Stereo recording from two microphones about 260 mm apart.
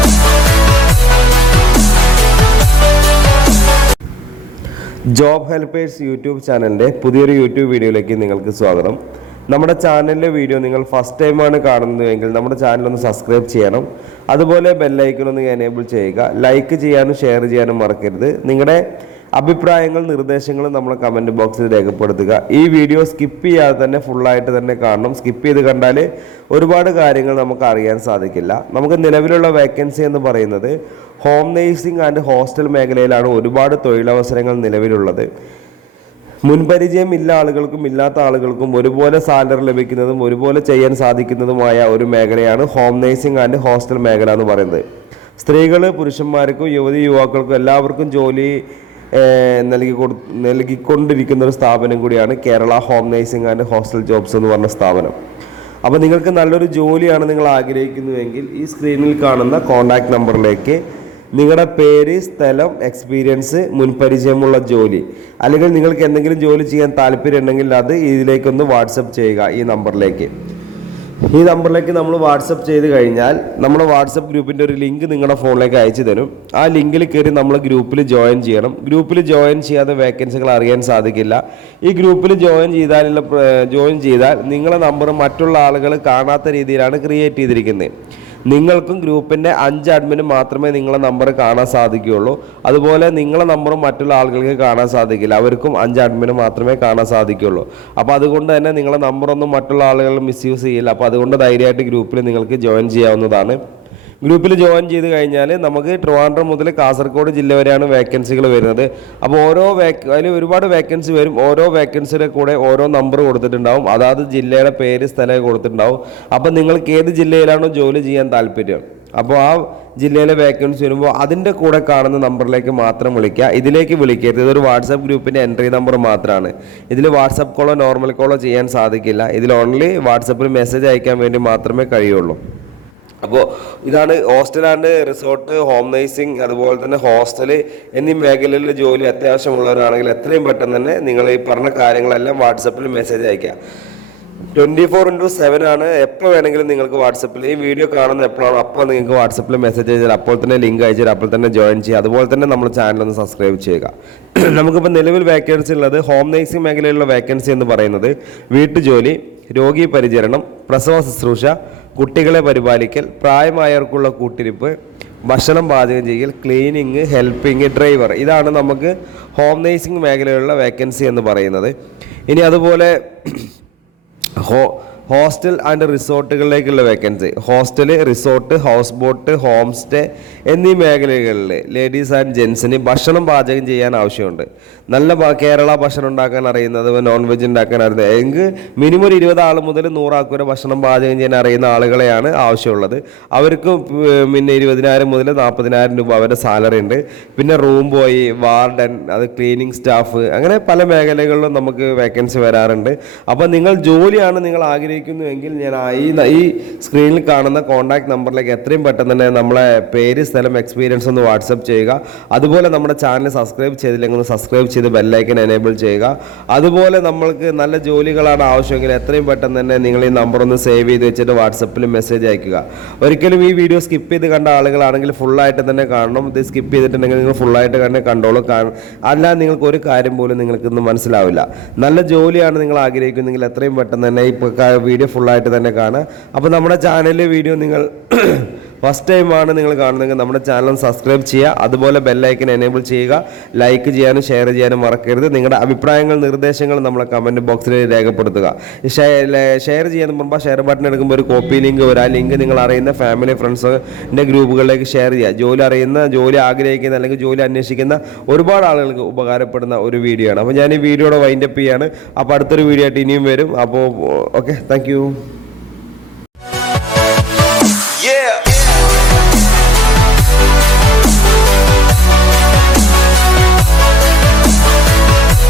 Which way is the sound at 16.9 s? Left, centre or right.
Right.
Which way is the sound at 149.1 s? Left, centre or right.
Right.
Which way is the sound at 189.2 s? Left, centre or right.
Right.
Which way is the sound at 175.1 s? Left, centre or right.
Right.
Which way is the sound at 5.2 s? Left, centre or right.
Right.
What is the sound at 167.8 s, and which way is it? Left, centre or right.
A man's voice, right.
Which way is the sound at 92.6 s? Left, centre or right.
Right.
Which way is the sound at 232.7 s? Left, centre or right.
Right.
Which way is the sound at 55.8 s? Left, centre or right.
Right.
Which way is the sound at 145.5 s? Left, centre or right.
Right.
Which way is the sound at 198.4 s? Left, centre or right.
Right.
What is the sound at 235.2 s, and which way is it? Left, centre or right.
A man's voice, right.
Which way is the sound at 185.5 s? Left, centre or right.
Right.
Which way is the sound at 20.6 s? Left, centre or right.
Right.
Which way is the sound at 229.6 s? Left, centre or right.
Right.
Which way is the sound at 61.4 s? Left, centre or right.
Right.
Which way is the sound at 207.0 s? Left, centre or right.
Right.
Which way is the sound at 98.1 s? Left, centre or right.
Right.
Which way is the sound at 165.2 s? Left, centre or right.
Right.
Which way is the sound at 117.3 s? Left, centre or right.
Right.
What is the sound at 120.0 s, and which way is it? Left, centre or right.
A man's voice, right.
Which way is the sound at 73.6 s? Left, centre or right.
Right.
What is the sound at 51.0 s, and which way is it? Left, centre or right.
A man's voice, right.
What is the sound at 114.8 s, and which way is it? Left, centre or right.
A man's voice, right.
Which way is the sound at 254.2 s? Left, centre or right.
Right.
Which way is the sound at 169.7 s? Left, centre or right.
Right.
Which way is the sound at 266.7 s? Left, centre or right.
Centre.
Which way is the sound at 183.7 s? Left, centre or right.
Right.